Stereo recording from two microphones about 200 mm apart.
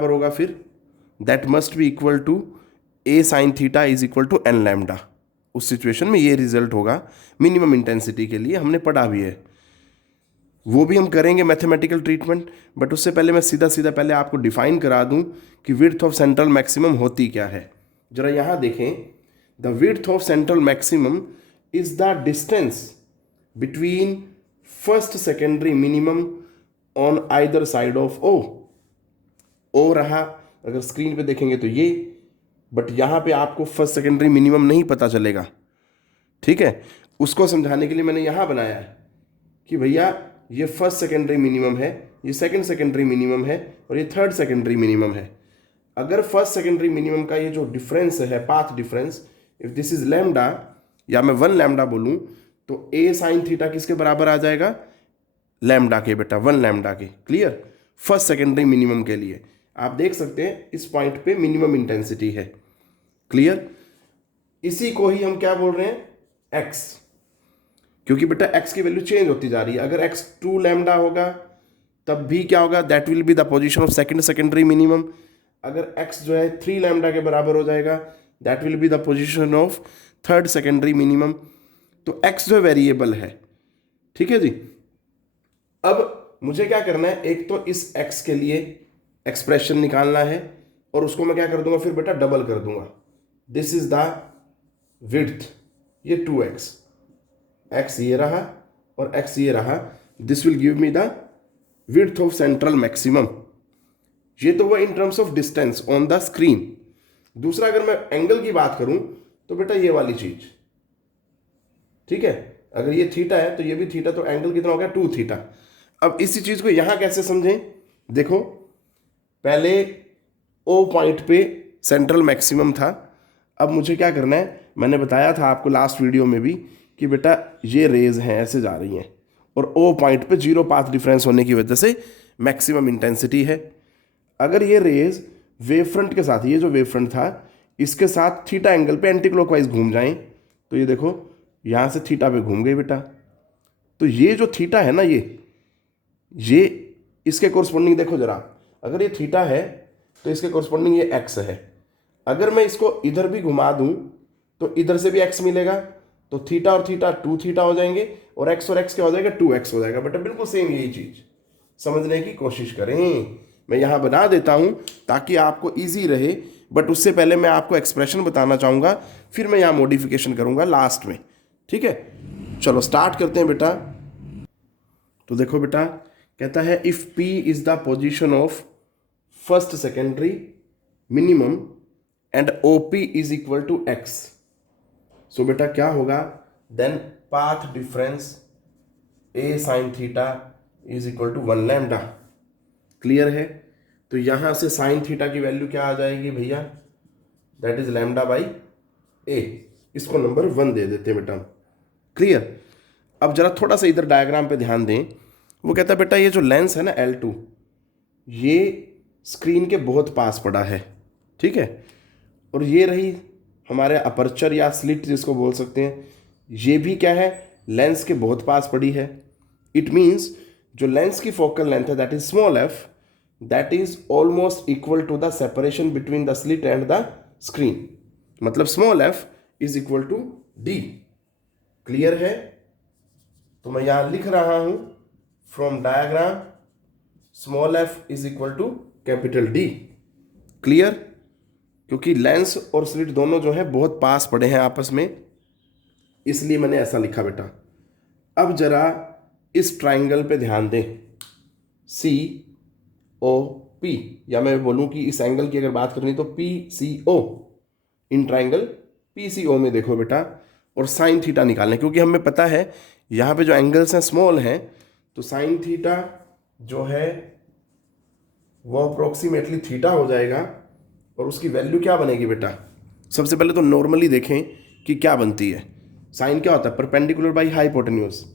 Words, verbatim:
होगा फिर, that must be equal to A sine theta is equal to N lambda. उस situation में ये रिजल्ट होगा मिनिमम इंटेंसिटी के लिए, हमने पढ़ा भी है, वो भी हम करेंगे मैथमेटिकल ट्रीटमेंट। बट उससे पहले मैं सीधा सीधा पहले आपको डिफाइन करा दूं कि विड्थ ऑफ सेंट्रल मैक्सिमम होती क्या है। जरा यहाँ देखें, the width of central maximum is the distance between first secondary minimum on either side of O. ओ रहा, अगर स्क्रीन पे देखेंगे तो ये, बट यहाँ पे आपको फर्स्ट सेकेंडरी मिनिमम नहीं पता चलेगा, ठीक है। उसको समझाने के लिए मैंने यहाँ बनाया है कि भैया ये फर्स्ट सेकेंडरी मिनिमम है, ये सेकंड सेकेंडरी मिनिमम है और ये थर्ड सेकेंडरी मिनिमम है। अगर फर्स्ट सेकेंडरी मिनिमम का ये जो डिफरेंस है, path difference, if this is lambda या मैं वन लैम्डा बोलूँ तो ए साइन थीटा किसके बराबर आ जाएगा, लैम्डा के बेटा, वन लैम्डा के। क्लियर, फर्स्ट सेकेंडरी मिनिमम के लिए आप देख सकते हैं इस पॉइंट पे मिनिमम इंटेंसिटी है। क्लियर, इसी को ही हम क्या बोल रहे हैं, एक्स, क्योंकि बेटा एक्स की वैल्यू चेंज होती जा रही है। अगर एक्स टू लैम्डा होगा तब भी क्या होगा, that will be the position of second secondary minimum. अगर एक्स जो है थ्री लैम्डा के बराबर हो जाएगा, that will be the position of third secondary minimum. तो एक्स जो वेरिएबल है, ठीक है जी। अब मुझे क्या करना है, एक तो इस एक्स के लिए एक्सप्रेशन निकालना है और उसको मैं क्या कर दूंगा फिर बेटा, डबल कर दूंगा। दिस इज द विड्थ, ये टू एक्स, एक्स ये रहा और एक्स ये रहा, this will give me the width of central maximum. ये तो हुआ in terms of distance on the screen. दूसरा अगर मैं एंगल की बात करूं तो बेटा ये वाली चीज, ठीक है, अगर ये थीटा है तो ये भी थीटा, तो एंगल कितना हो गया, टू थीटा। अब इसी चीज को यहां कैसे समझें, देखो पहले ओ पॉइंट पे सेंट्रल मैक्सिमम था, अब मुझे क्या करना है, मैंने बताया था आपको लास्ट वीडियो में भी कि बेटा ये रेज हैं ऐसे जा रही हैं और ओ पॉइंट पे जीरो पाथ डिफरेंस होने की वजह से मैक्सिमम इंटेंसिटी है। अगर ये रेज वेव फ्रंट के साथ, ये जो वेव फ्रंट था इसके साथ थीटा एंगल पे एंटी क्लॉकवाइज घूम जाएं तो ये देखो यहाँ से थीटा पे घूम गई बेटा, तो ये जो थीटा है ना, ये ये इसके कोरस्पॉन्डिंग देखो जरा, अगर ये थीटा है तो इसके कोरस्पॉन्डिंग ये एक्स है। अगर मैं इसको इधर भी घुमा दूं तो इधर से भी एक्स मिलेगा, तो थीटा और थीटा टू थीटा हो जाएंगे और एक्स और एक्स क्या हो जाएगा, टू एक्स हो जाएगा। बेटा बिल्कुल सेम यही चीज समझने की कोशिश करें। मैं यहाँ बना देता हूँ ताकि आपको इजी रहे, बट उससे पहले मैं आपको एक्सप्रेशन बताना चाहूँगा, फिर मैं यहाँ मॉडिफिकेशन करूँगा लास्ट में, ठीक है। चलो स्टार्ट करते हैं बेटा। तो देखो बेटा कहता है if P is the position of first secondary minimum and O P is equal to x, सो बेटा क्या होगा, then path difference A sine theta is equal to one lambda. Clear है, तो यहां से साइन थीटा की वैल्यू क्या आ जाएगी भैया, दैट इज लैम्डा बाई ए, इसको नंबर वन दे देते हैं बेटा। क्लियर, अब जरा थोड़ा सा इधर डायग्राम पे ध्यान दें। वो कहता है बेटा ये जो लेंस है ना एल टू, ये स्क्रीन के बहुत पास पड़ा है, ठीक है, और ये रही हमारे अपर्चर या स्लिट जिसको बोल सकते हैं, ये भी क्या है, लेंस के बहुत पास पड़ी है। इट मीन्स जो लेंस की फोकल लेंथ है that is small F, that is almost equal to the separation between the slit and the screen, मतलब small F is equal to D. Clear है, तो मैं यहां लिख रहा हूं from diagram small F is equal to capital D. Clear, क्योंकि lens और स्लिट दोनों जो है बहुत पास पड़े हैं आपस में, इसलिए मैंने ऐसा लिखा बेटा। अब जरा इस ट्राइंगल पे ध्यान दें, सी ओ पी, या मैं बोलूं कि इस एंगल की अगर बात करनी तो P C O, in triangle P C ओ में देखो बेटा, और साइन थीटा निकालना, क्योंकि हमें पता है यहाँ पे जो एंगल्स हैं स्मॉल हैं, तो साइन थीटा जो है वो अप्रोक्सीमेटली थीटा हो जाएगा, और उसकी वैल्यू क्या बनेगी बेटा। सबसे पहले तो नॉर्मली देखें कि क्या बनती है, साइन क्या होता है, परपेंडिकुलर बाई हाइपोटेन्यूज,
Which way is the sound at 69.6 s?
45° left (ahead or behind).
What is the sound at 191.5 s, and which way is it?
Speech, 40° left (ahead or behind).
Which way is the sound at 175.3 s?
50° left (ahead or behind).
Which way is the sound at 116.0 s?
55° left (ahead or behind).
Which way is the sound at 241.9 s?
55° left (ahead or behind).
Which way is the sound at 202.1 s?
55° left (ahead or behind).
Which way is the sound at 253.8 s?
30° left (ahead or behind).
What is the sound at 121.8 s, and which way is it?
Speech, 60° left (ahead or behind).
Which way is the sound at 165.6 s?
15° left (ahead or behind).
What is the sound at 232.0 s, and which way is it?
Speech, 50° left (ahead or behind).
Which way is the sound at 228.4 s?
50° left (ahead or behind).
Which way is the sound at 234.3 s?
40° left (ahead or behind).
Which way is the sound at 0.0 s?
50° left (ahead or behind).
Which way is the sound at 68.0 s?
55° left (ahead or behind).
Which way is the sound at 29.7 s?
50° left (ahead or behind).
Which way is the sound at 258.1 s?
40° left (ahead or behind).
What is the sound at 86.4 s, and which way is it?
Speech, 45° left (ahead or behind).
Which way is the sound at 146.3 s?
40° left (ahead or behind).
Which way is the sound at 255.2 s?
30° left (ahead or behind).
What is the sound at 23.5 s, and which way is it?
A man's voice, 50° left (ahead or behind).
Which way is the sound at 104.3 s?
50° left (ahead or behind).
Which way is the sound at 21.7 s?
40° left (ahead or behind).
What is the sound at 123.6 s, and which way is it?
A man's voice, 45° left (ahead or behind).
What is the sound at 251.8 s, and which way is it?
A man's voice, 30° left (ahead or behind).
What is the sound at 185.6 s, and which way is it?
Speech, 50° left (ahead or behind).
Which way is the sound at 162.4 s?
40° left (ahead or behind).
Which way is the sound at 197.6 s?
40° left (ahead or behind).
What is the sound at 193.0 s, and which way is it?
Speech, 55° left (ahead or behind).